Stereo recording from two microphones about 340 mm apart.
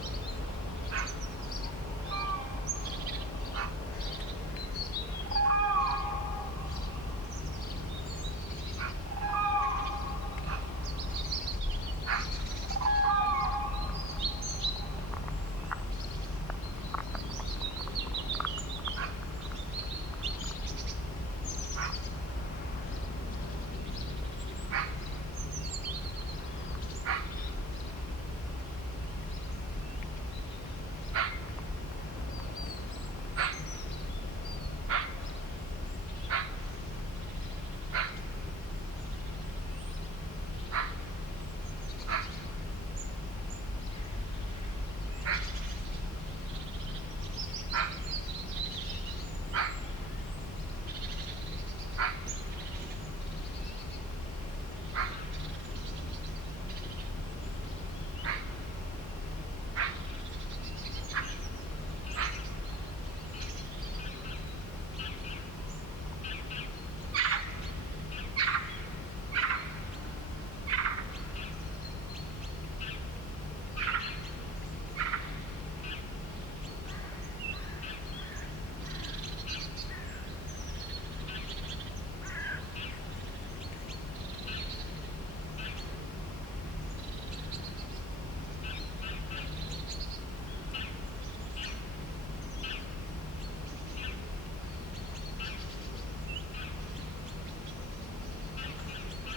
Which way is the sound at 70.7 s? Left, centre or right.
Right.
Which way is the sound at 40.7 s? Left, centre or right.
Right.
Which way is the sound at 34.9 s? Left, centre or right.
Right.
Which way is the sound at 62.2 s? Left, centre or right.
Right.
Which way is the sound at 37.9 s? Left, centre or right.
Right.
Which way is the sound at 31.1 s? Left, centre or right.
Right.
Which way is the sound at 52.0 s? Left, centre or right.
Right.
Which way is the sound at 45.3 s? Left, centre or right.
Right.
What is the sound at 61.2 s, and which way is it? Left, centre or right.
Turkey, right.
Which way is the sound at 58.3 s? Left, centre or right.
Right.